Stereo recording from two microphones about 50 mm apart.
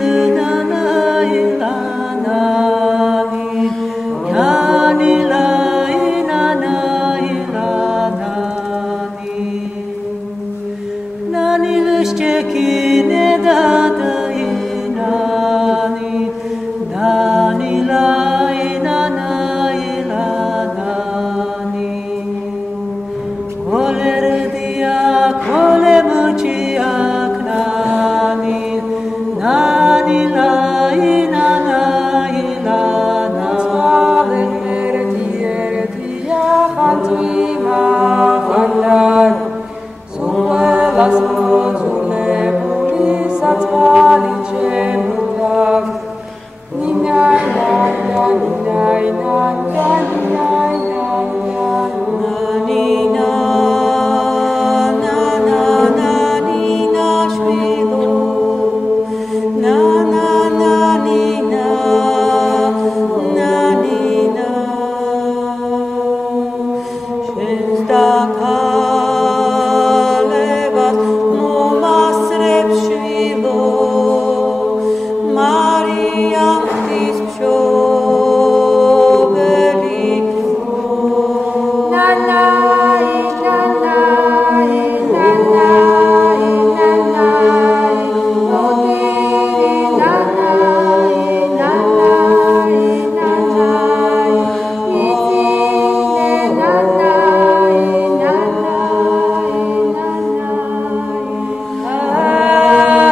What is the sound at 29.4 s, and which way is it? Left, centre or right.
Music, centre.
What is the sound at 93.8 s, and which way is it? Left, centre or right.
Humming, right.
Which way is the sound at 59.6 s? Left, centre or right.
Centre.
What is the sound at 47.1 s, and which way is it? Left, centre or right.
A capella, centre.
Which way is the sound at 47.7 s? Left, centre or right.
Centre.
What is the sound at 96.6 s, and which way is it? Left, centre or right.
Music, right.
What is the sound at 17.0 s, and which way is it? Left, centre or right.
Music, centre.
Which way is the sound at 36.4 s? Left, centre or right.
Centre.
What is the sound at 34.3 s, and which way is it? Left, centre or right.
Music, centre.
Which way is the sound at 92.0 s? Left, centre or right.
Right.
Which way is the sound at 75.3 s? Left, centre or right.
Centre.